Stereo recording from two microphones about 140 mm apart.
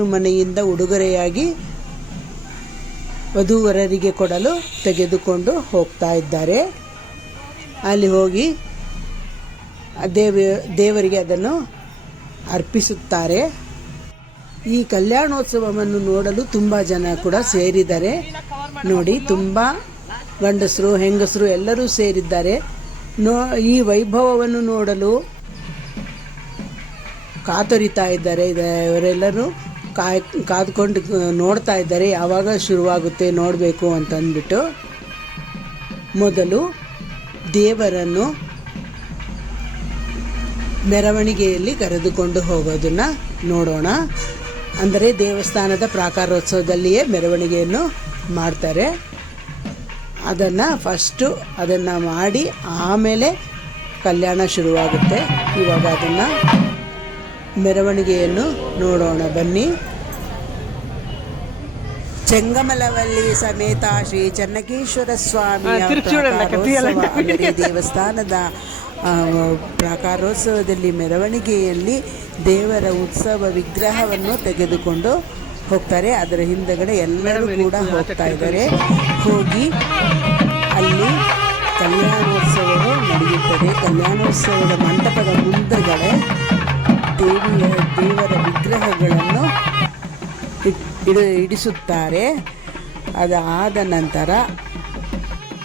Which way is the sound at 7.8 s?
10° right (ahead or behind).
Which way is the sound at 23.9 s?
10° right (ahead or behind).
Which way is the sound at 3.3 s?
5° right (ahead or behind).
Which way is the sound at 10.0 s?
5° right (ahead or behind).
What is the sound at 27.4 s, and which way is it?
Speech, 10° right (ahead or behind).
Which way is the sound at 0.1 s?
5° right (ahead or behind).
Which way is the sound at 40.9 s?
5° right (ahead or behind).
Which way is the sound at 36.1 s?
10° right (ahead or behind).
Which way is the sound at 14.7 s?
20° right (ahead or behind).